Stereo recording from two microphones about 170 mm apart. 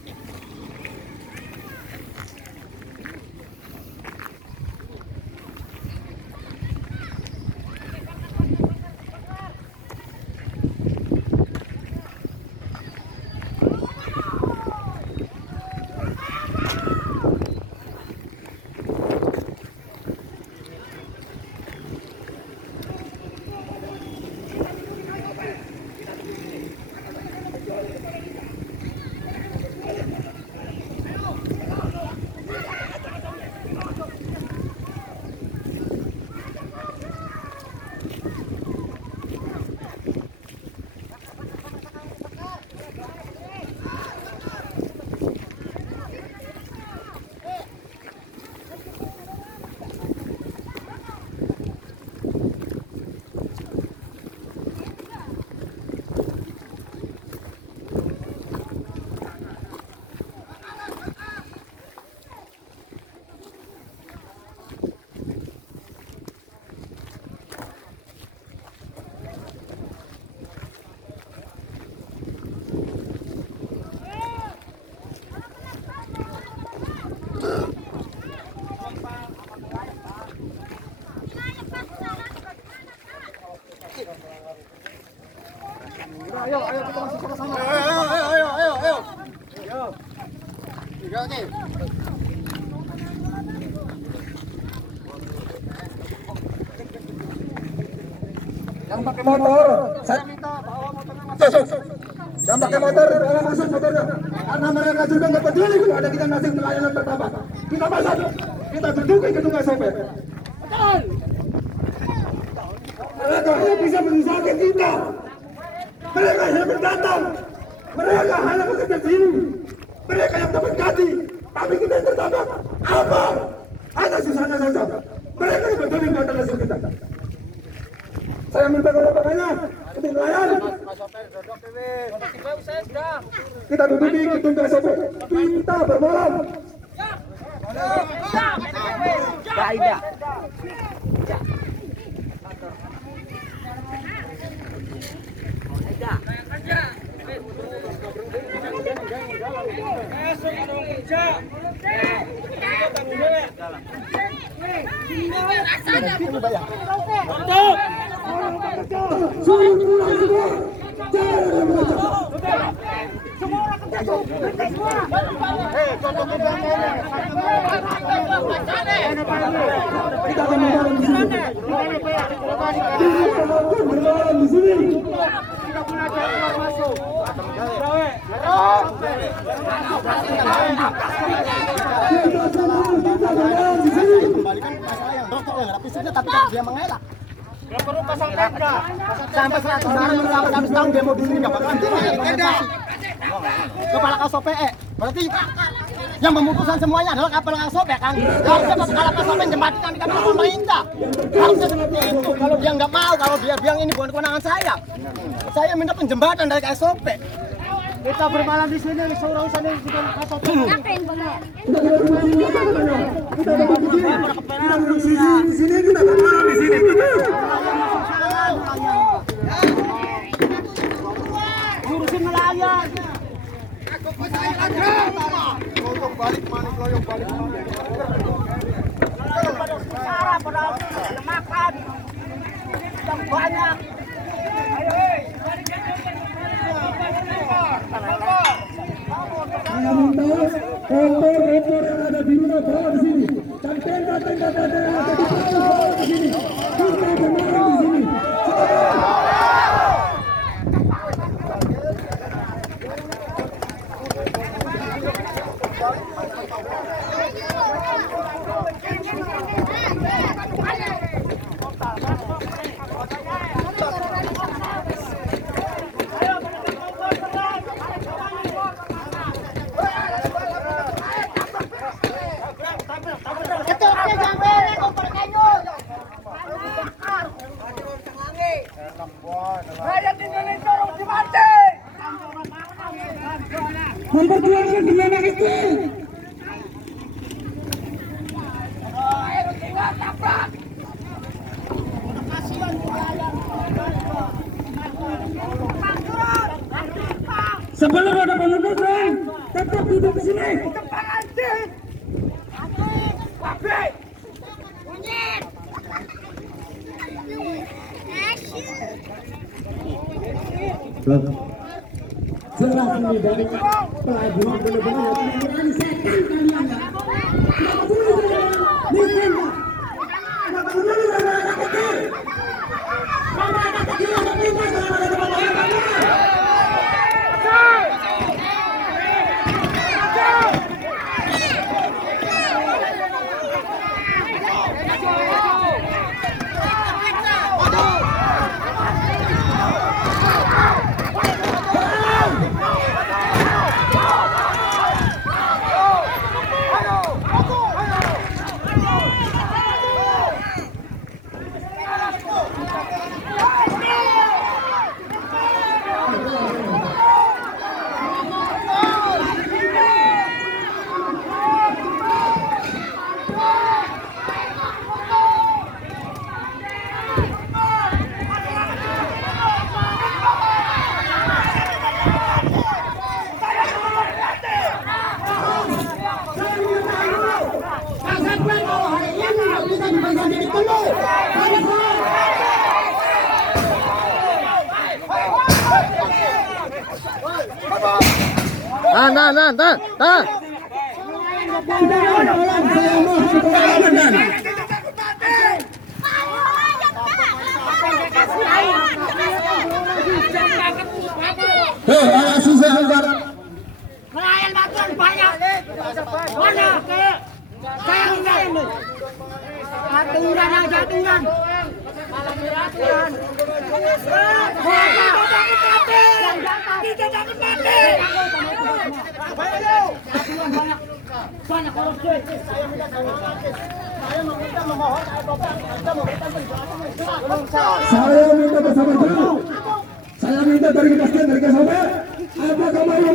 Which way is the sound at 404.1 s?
45° left (ahead or behind).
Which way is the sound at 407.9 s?
45° left (ahead or behind).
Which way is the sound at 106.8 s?
5° right (ahead or behind).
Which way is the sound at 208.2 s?
15° right (ahead or behind).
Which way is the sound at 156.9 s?
5° right (ahead or behind).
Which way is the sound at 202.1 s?
10° left (ahead or behind).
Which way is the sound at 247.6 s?
30° left (ahead or behind).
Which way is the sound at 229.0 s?
65° left (ahead or behind).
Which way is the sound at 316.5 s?
60° left (ahead or behind).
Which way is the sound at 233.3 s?
15° right (ahead or behind).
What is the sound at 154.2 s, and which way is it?
Speech, 65° right (ahead or behind).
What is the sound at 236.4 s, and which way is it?
Vehicle, 75° right (ahead or behind).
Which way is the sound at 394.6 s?
55° right (ahead or behind).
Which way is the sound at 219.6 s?
75° left (ahead or behind).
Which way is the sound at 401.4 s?
35° right (ahead or behind).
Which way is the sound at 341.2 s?
Centre (ahead or behind).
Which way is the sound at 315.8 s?
60° left (ahead or behind).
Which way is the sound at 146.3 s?
70° right (ahead or behind).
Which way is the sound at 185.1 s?
40° left (ahead or behind).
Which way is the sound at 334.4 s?
45° right (ahead or behind).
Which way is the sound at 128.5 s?
10° left (ahead or behind).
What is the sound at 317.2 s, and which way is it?
Run, 60° left (ahead or behind).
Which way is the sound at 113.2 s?
20° left (ahead or behind).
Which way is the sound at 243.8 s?
25° left (ahead or behind).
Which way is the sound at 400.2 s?
70° right (ahead or behind).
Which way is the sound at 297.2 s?
10° right (ahead or behind).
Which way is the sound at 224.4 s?
65° right (ahead or behind).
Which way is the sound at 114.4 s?
35° left (ahead or behind).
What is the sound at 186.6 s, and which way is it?
Speech, 25° left (ahead or behind).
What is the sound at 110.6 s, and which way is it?
Boat, 30° right (ahead or behind).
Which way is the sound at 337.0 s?
75° right (ahead or behind).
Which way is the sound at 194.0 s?
10° left (ahead or behind).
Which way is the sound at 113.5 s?
20° left (ahead or behind).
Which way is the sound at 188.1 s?
15° right (ahead or behind).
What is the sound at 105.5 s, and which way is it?
Speech, 20° left (ahead or behind).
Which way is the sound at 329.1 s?
90° right.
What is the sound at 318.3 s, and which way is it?
Run, 40° left (ahead or behind).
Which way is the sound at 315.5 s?
55° left (ahead or behind).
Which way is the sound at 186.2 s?
Centre (ahead or behind).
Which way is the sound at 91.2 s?
Centre (ahead or behind).